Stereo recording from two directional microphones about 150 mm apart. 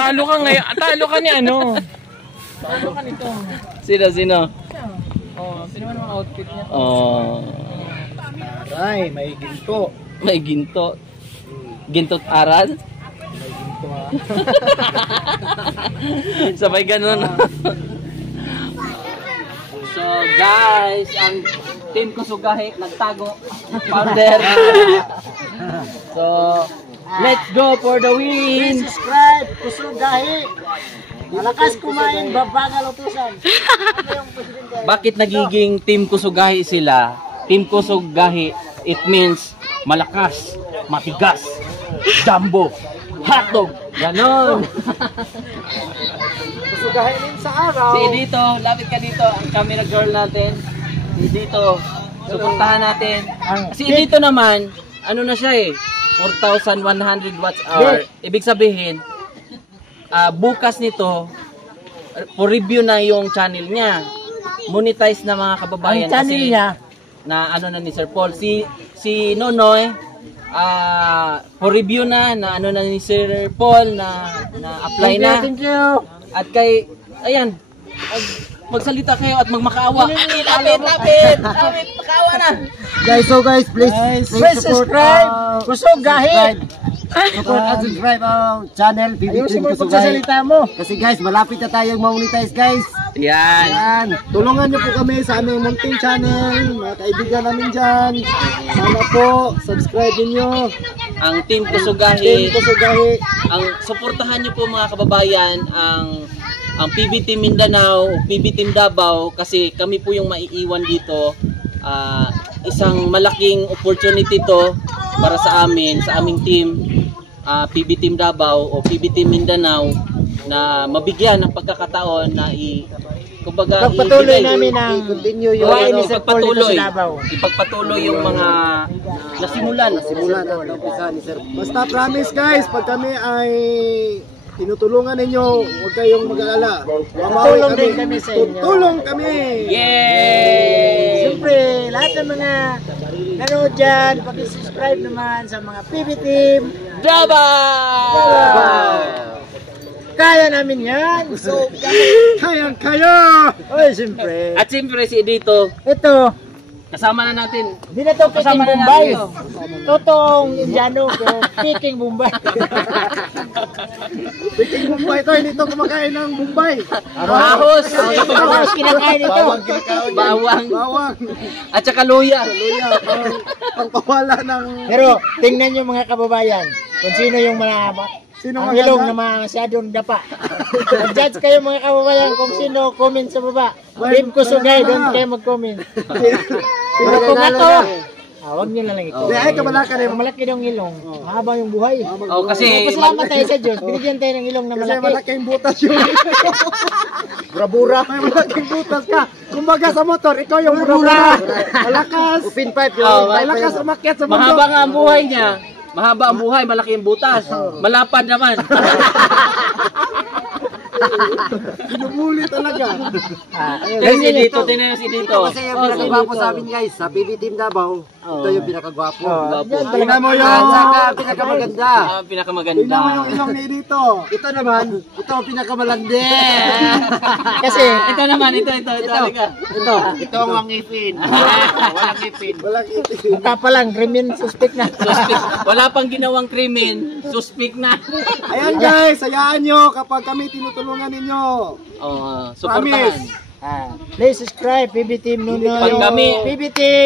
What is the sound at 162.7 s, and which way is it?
Speech, 10° right (ahead or behind).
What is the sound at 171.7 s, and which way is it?
Speech, 30° right (ahead or behind).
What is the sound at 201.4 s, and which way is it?
Speech, 20° right (ahead or behind).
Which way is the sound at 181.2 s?
40° right (ahead or behind).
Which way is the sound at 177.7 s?
40° right (ahead or behind).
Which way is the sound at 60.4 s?
35° right (ahead or behind).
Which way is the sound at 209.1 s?
15° right (ahead or behind).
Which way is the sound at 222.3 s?
45° right (ahead or behind).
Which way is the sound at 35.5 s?
40° right (ahead or behind).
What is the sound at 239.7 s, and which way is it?
A woman's voice, 25° right (ahead or behind).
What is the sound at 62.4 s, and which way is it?
A woman's voice, 35° right (ahead or behind).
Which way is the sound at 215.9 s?
30° right (ahead or behind).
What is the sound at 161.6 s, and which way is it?
Speech, 35° right (ahead or behind).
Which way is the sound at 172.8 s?
15° right (ahead or behind).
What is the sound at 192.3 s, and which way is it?
A man's voice, 30° right (ahead or behind).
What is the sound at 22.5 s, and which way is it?
Speech, 15° right (ahead or behind).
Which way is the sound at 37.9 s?
45° right (ahead or behind).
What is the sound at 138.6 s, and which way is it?
Speech, 45° right (ahead or behind).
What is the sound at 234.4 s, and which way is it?
A woman's voice, 30° right (ahead or behind).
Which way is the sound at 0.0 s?
25° right (ahead or behind).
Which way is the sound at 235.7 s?
40° right (ahead or behind).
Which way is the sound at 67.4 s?
35° right (ahead or behind).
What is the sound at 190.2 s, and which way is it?
A man's voice, 45° right (ahead or behind).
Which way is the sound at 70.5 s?
35° right (ahead or behind).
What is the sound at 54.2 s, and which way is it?
Speech, 30° right (ahead or behind).